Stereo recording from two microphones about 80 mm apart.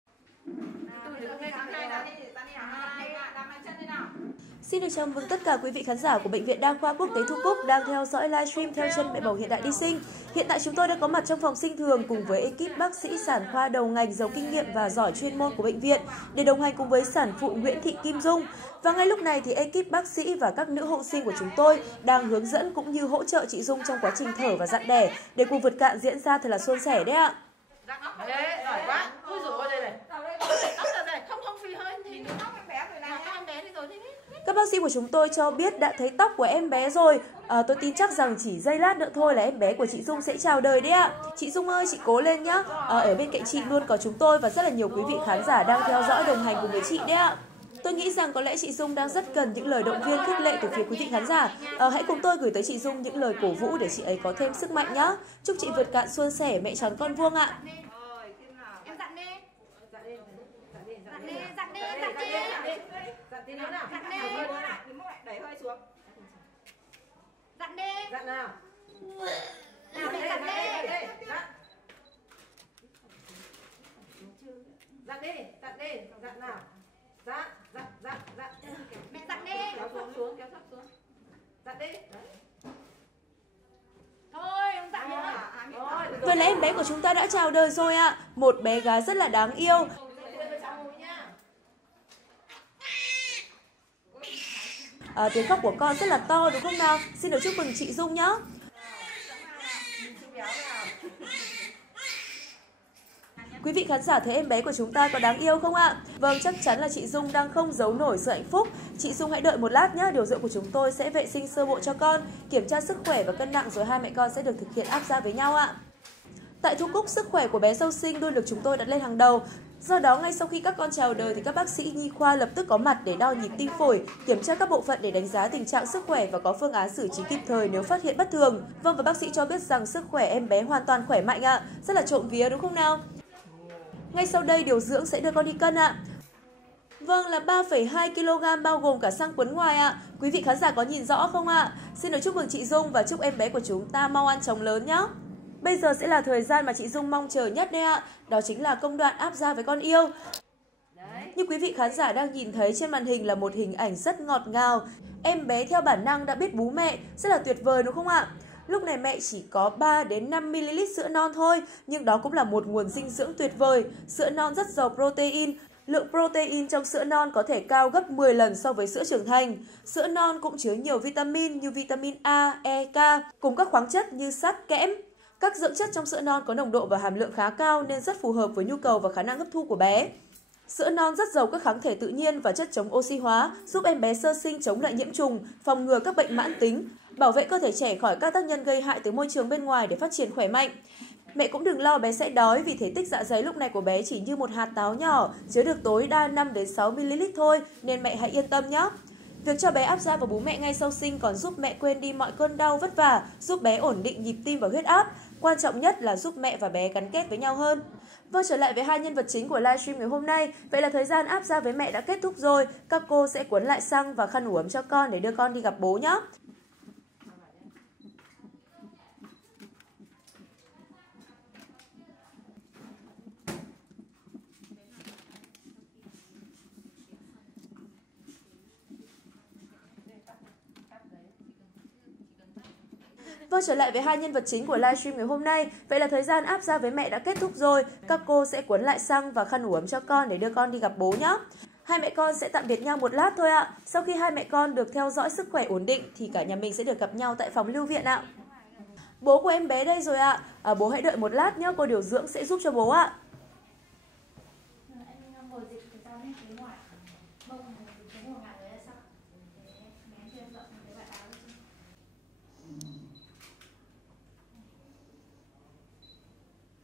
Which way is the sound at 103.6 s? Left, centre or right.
Left.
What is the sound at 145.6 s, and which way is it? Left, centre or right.
A woman's voice, left.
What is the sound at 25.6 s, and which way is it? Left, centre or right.
A woman's voice, left.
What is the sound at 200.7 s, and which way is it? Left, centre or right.
A woman's voice, left.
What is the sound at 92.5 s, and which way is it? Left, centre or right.
Goat, centre.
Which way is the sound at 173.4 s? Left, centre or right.
Left.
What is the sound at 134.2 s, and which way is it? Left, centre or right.
A woman's voice, left.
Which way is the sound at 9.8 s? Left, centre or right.
Left.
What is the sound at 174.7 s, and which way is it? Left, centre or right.
A woman's voice, left.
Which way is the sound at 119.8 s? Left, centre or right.
Left.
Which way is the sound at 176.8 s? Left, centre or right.
Left.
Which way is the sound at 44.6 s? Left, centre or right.
Left.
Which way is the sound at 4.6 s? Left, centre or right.
Left.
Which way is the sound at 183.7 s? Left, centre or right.
Left.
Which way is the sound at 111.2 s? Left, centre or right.
Left.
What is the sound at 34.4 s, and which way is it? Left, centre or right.
A woman's voice, left.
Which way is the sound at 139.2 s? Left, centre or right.
Left.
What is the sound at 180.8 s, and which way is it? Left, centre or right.
A woman's voice, left.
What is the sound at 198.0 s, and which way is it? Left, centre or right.
A woman's voice, left.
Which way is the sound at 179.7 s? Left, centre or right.
Left.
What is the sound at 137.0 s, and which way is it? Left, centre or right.
A woman's voice, left.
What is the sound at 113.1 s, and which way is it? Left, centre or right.
A woman's voice, left.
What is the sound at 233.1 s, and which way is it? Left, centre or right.
A woman's voice, left.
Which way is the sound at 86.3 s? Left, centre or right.
Left.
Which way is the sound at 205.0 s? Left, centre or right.
Left.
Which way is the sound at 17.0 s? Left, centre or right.
Left.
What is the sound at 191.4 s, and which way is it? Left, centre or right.
A woman's voice, left.